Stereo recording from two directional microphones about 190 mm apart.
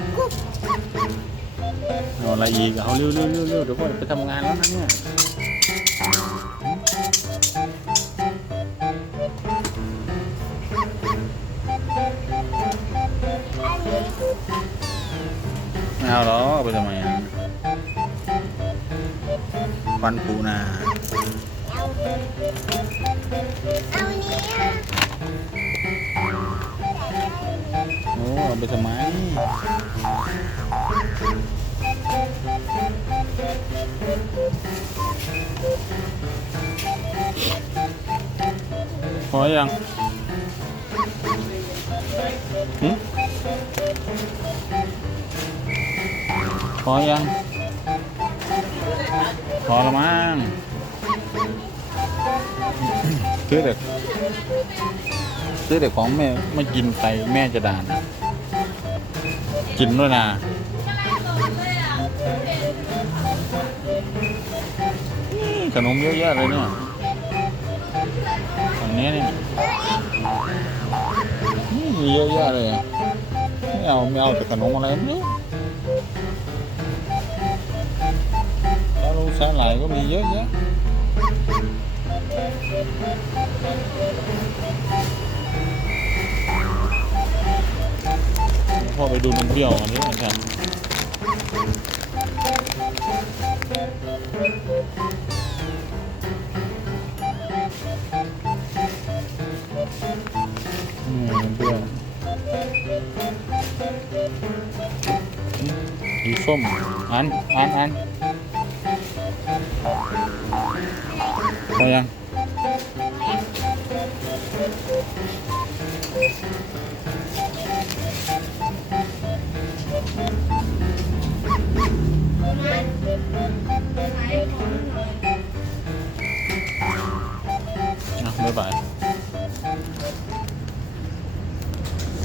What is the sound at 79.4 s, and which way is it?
Speech, 35° right (ahead or behind).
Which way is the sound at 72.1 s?
25° right (ahead or behind).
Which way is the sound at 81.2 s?
Centre (ahead or behind).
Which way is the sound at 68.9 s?
40° right (ahead or behind).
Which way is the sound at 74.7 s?
20° right (ahead or behind).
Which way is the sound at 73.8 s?
35° right (ahead or behind).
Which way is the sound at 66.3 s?
5° left (ahead or behind).